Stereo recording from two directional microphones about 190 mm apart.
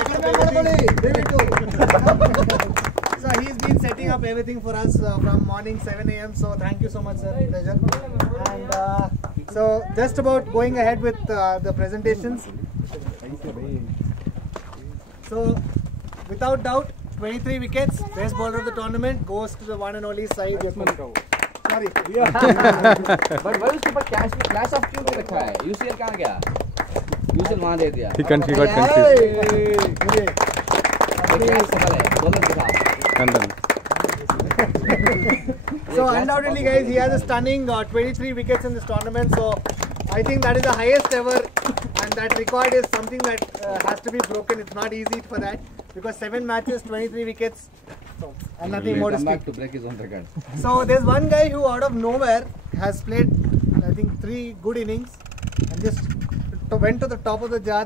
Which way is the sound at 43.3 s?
50° left (ahead or behind).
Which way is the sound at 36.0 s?
15° left (ahead or behind).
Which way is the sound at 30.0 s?
45° left (ahead or behind).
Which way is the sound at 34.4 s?
50° left (ahead or behind).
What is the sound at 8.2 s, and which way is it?
Clapping, 35° right (ahead or behind).